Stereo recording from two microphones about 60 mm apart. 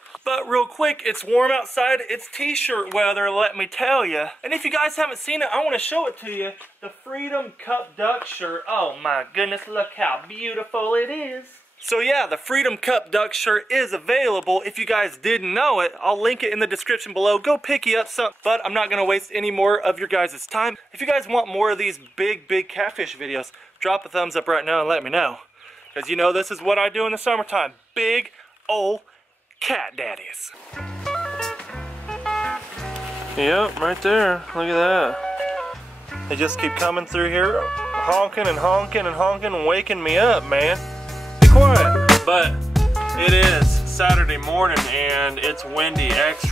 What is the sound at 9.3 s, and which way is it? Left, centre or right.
Speech, centre.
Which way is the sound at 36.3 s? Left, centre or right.
Centre.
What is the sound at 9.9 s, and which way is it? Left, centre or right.
Speech, left.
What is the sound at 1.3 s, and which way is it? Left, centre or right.
Speech, centre.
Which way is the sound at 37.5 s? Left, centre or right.
Centre.